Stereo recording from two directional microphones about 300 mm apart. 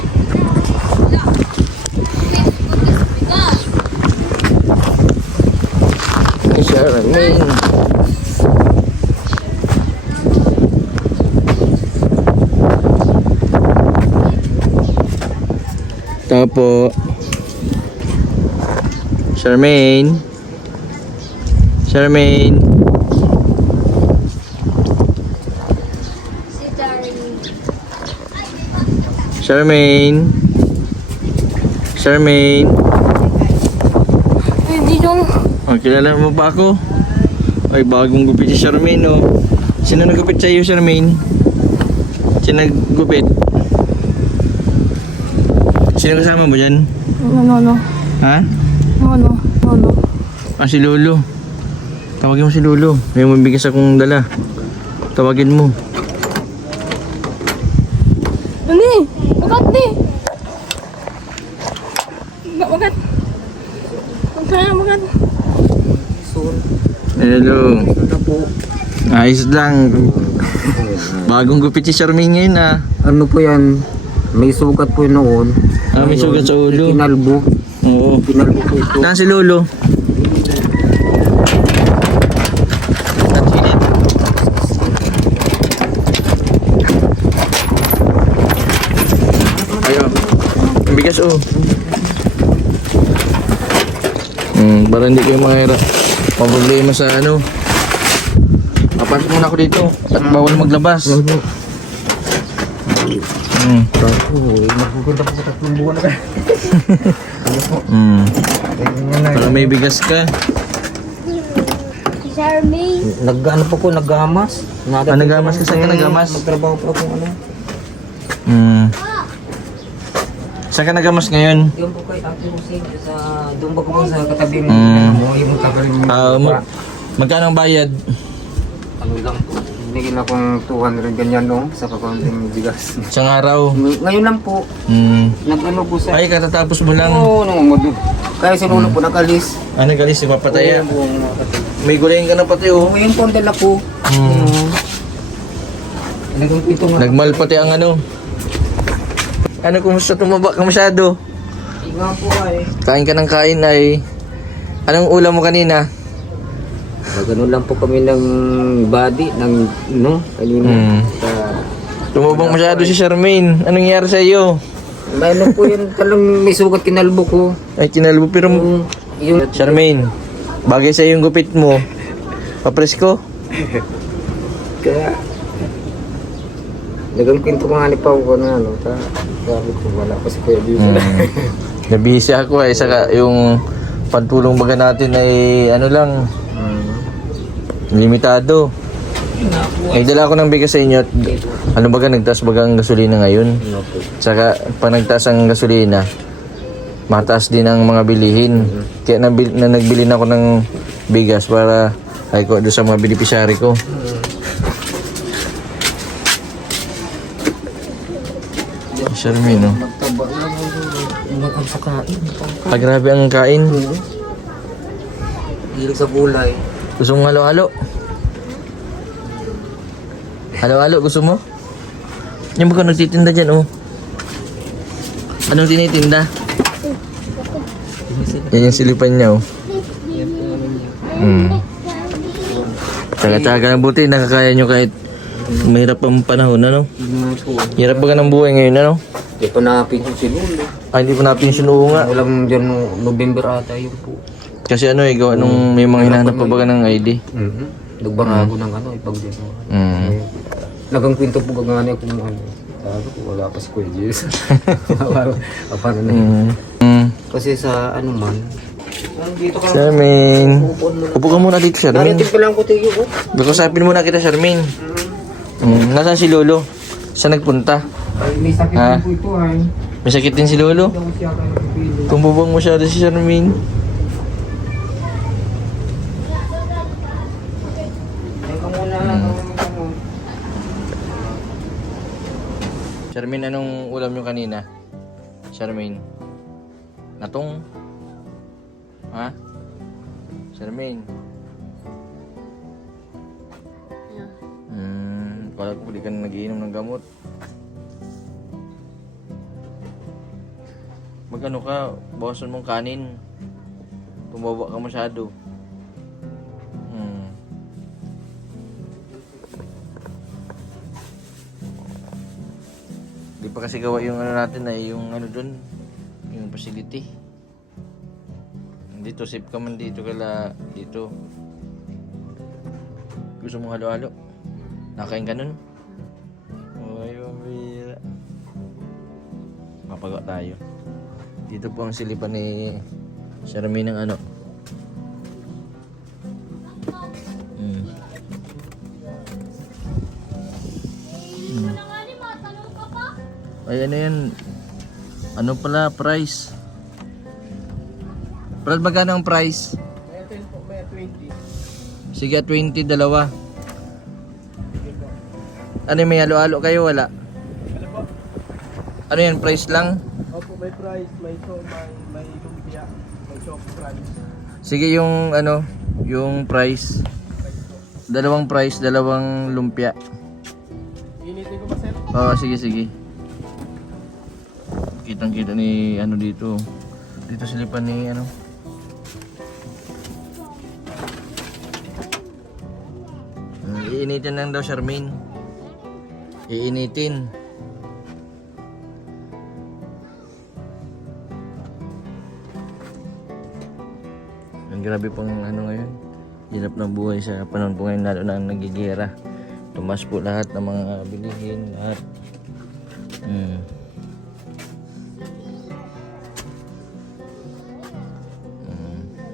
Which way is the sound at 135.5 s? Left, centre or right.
Centre.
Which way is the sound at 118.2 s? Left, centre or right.
Centre.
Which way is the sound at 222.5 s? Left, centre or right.
Centre.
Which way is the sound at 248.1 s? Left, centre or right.
Centre.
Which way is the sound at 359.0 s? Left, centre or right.
Centre.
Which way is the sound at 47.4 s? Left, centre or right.
Centre.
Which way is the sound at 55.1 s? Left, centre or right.
Centre.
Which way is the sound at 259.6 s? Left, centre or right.
Centre.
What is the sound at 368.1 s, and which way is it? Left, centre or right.
Speech, centre.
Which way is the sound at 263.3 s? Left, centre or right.
Centre.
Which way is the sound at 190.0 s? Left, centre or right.
Centre.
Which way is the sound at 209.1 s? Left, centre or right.
Centre.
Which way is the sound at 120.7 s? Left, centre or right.
Centre.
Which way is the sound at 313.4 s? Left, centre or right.
Centre.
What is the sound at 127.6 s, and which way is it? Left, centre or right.
A man's voice, right.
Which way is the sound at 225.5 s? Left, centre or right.
Centre.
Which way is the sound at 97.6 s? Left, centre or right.
Centre.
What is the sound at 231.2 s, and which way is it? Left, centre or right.
Speech, centre.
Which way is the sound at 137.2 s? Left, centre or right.
Centre.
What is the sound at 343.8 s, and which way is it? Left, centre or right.
Speech, right.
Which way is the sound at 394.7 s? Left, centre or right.
Centre.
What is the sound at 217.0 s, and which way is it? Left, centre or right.
Speech, centre.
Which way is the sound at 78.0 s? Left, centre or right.
Right.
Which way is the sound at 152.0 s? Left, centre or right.
Centre.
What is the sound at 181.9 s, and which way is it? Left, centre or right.
Speech, centre.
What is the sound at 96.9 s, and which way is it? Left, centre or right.
Speech, centre.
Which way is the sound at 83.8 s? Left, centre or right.
Centre.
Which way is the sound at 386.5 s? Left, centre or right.
Centre.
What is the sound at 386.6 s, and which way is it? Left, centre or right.
Speech, centre.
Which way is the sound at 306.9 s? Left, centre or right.
Centre.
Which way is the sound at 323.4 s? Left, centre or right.
Centre.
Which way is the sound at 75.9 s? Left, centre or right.
Centre.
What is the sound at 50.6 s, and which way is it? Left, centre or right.
Speech, centre.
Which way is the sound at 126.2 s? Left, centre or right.
Centre.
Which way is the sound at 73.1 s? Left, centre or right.
Centre.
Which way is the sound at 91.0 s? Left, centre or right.
Centre.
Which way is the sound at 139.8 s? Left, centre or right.
Centre.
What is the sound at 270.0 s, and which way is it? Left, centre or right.
Speech, centre.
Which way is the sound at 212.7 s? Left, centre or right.
Centre.